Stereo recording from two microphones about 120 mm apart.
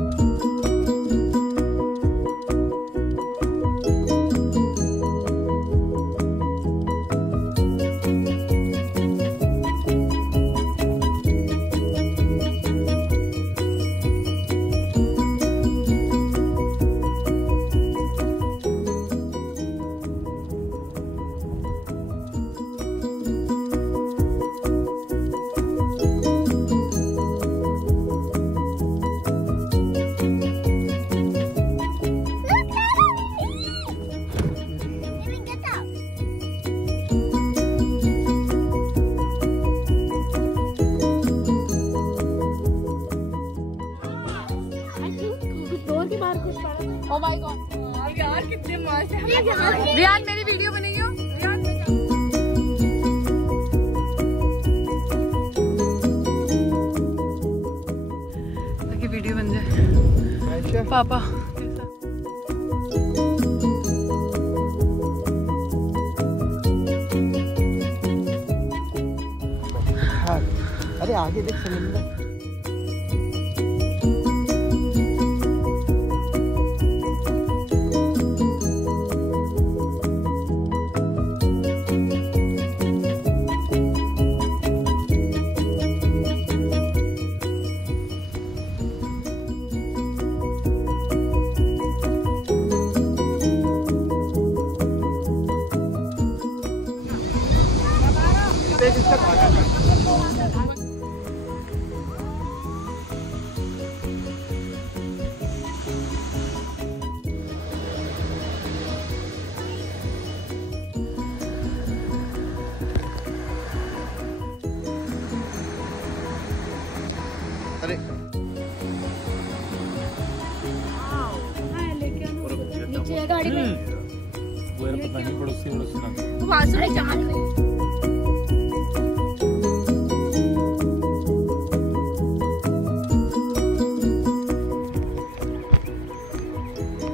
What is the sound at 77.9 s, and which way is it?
Music, centre (ahead or behind).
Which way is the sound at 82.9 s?
Centre (ahead or behind).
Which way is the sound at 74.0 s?
Centre (ahead or behind).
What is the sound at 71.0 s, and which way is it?
Speech, 20° right (ahead or behind).